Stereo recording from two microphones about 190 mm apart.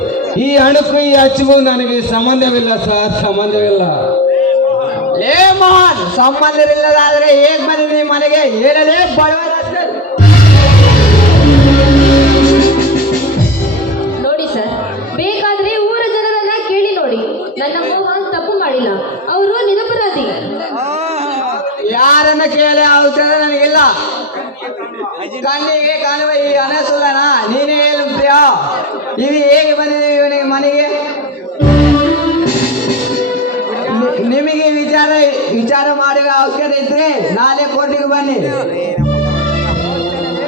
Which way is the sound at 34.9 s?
50° left (ahead or behind).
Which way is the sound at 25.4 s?
50° left (ahead or behind).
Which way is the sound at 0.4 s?
45° left (ahead or behind).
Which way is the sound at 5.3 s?
40° left (ahead or behind).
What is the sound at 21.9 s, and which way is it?
Speech, 45° left (ahead or behind).